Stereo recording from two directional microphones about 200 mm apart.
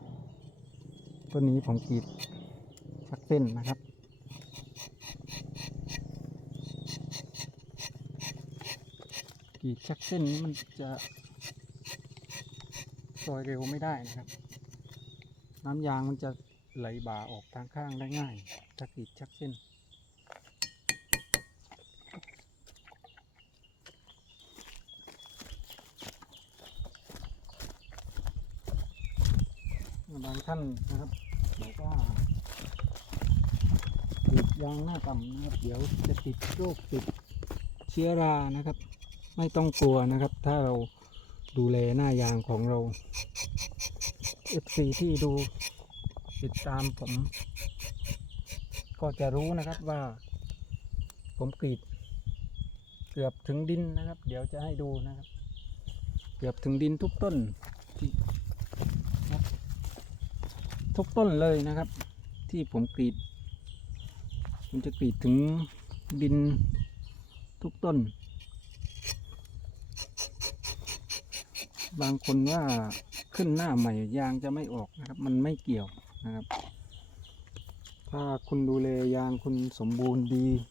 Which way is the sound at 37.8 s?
30° left (ahead or behind).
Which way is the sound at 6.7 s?
5° right (ahead or behind).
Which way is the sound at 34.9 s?
25° left (ahead or behind).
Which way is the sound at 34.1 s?
20° left (ahead or behind).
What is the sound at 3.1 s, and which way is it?
Bird, 15° left (ahead or behind).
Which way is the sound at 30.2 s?
20° left (ahead or behind).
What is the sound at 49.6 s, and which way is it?
Speech, 5° right (ahead or behind).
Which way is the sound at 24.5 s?
40° left (ahead or behind).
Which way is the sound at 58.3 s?
30° left (ahead or behind).